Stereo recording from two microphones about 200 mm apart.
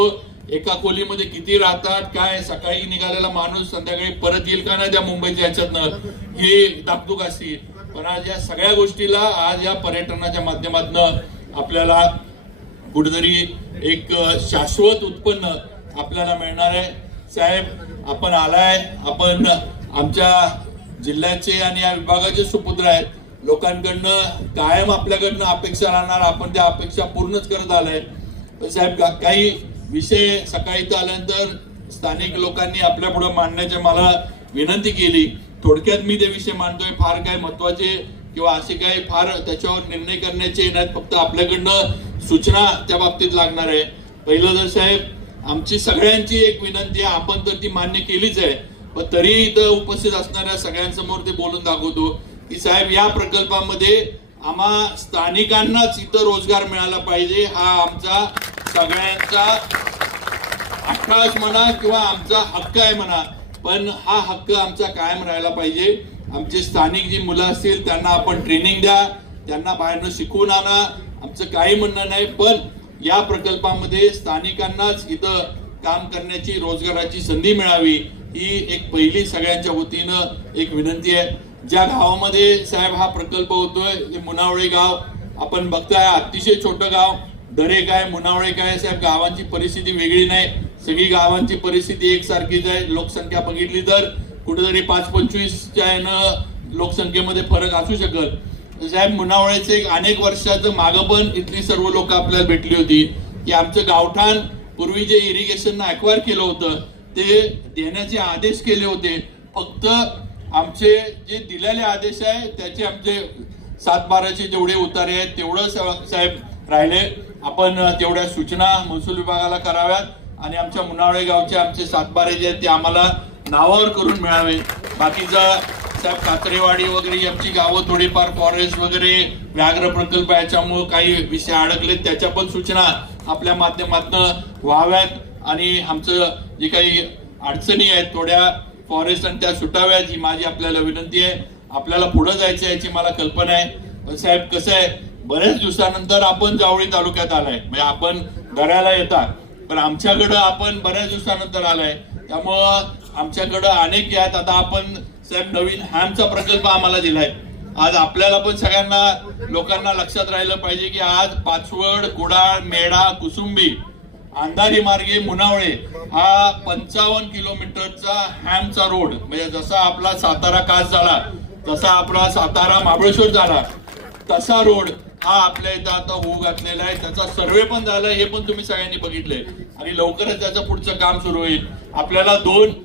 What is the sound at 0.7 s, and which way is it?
A man's voice, 60° right (ahead or behind).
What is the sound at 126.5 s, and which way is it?
A man's voice, 55° right (ahead or behind).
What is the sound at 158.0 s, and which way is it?
A man's voice, 60° right (ahead or behind).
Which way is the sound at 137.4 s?
55° right (ahead or behind).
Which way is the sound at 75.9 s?
60° right (ahead or behind).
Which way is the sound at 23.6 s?
55° right (ahead or behind).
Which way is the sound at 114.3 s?
55° right (ahead or behind).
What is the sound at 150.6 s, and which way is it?
A man's voice, 60° right (ahead or behind).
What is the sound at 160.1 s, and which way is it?
A man's voice, 55° right (ahead or behind).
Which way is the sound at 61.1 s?
55° right (ahead or behind).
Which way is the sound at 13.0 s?
55° right (ahead or behind).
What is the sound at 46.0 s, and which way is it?
A man's voice, 60° right (ahead or behind).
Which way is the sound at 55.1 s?
60° right (ahead or behind).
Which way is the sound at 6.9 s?
60° right (ahead or behind).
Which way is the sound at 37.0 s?
60° right (ahead or behind).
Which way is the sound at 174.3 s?
55° right (ahead or behind).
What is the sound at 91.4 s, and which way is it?
A man's voice, 60° right (ahead or behind).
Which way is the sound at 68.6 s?
60° right (ahead or behind).